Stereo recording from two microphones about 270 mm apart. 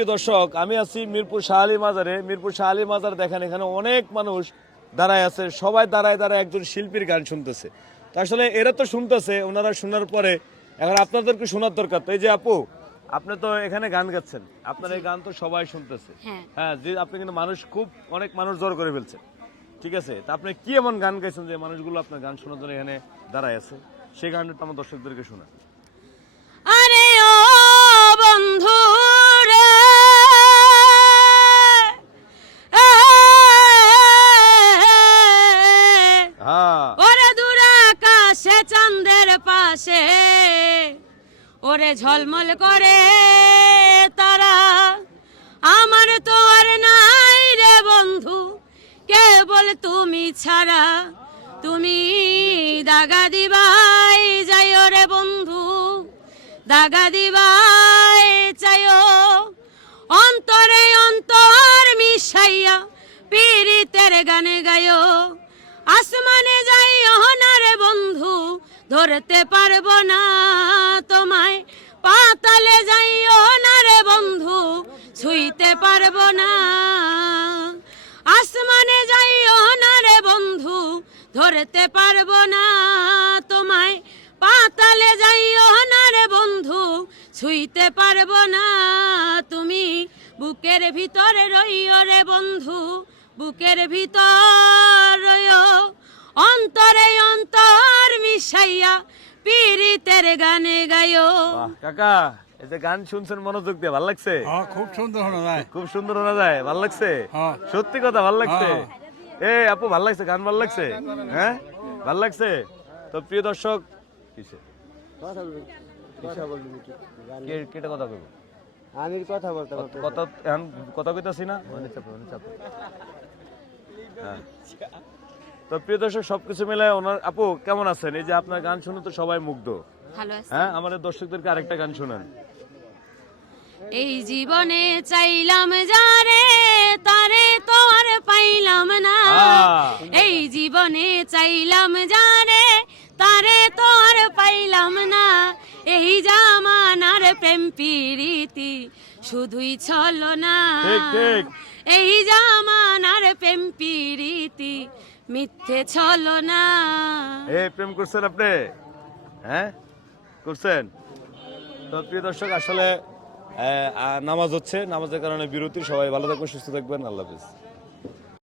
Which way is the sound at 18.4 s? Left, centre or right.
Centre.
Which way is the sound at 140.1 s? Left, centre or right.
Right.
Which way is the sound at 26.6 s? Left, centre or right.
Right.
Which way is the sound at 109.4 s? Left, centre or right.
Centre.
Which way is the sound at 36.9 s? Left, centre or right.
Right.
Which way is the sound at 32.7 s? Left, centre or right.
Right.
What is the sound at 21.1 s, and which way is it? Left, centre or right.
A man's voice, centre.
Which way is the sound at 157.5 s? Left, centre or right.
Centre.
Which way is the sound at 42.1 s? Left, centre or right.
Right.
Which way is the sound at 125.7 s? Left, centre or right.
Centre.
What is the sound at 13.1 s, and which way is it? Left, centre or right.
A man's voice, centre.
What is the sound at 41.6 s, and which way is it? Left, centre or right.
A man's voice, right.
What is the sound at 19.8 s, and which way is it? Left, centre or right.
A man's voice, left.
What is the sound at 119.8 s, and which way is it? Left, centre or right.
Speech, centre.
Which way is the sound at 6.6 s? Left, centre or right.
Right.